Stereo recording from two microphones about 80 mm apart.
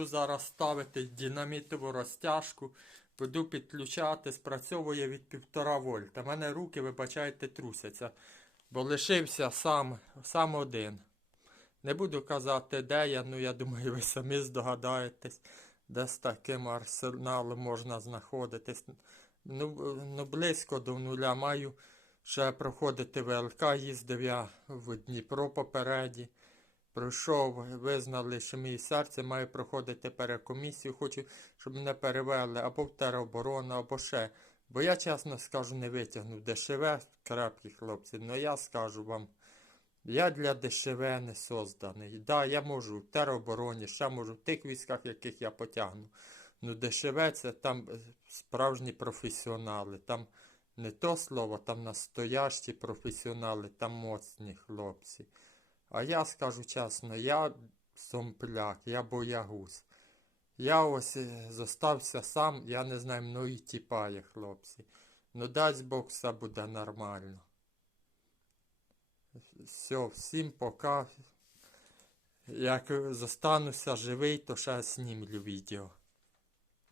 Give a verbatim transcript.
Зараз ставити динамітову розтяжку, буду підключати, спрацьовує від півтора вольта. У мене руки, вибачайте, трусяться, бо лишився сам, сам один. Не буду казати, де я, ну я думаю, ви самі здогадаєтесь, де з таким арсеналом можна знаходитись. Ну, ну близько до нуля маю ще проходити ВЛК, їздив я в Дніпро попереді. Пройшов, визнали, що мій серце має проходити перекомісію, хочу, щоб мене перевели або в тероборону, або ще. Бо я, чесно скажу, не витягну дешеве, крепкі хлопці, але я скажу вам, я для дешеве не созданий. Да, я можу в теробороні, ще можу в тих військах, яких я потягну. Ну дешеве це там справжні професіонали, там не то слово, там настоящі професіонали, там моцні хлопці. А я скажу чесно, я сомпляк, я боягуз. Я ось зостався сам, я не знаю, мною тіпає, хлопці. Ну дасть Бог, все буде нормально. Все, всім пока. Як зостануся живий, то ще знімлю відео.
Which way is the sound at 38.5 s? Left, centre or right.
Right.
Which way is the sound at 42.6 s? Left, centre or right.
Right.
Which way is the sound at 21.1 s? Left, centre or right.
Right.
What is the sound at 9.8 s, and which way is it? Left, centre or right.
Speech, right.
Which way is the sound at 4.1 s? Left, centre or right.
Right.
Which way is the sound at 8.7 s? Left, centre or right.
Centre.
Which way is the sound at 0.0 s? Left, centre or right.
Right.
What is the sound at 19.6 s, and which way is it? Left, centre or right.
A man's voice, right.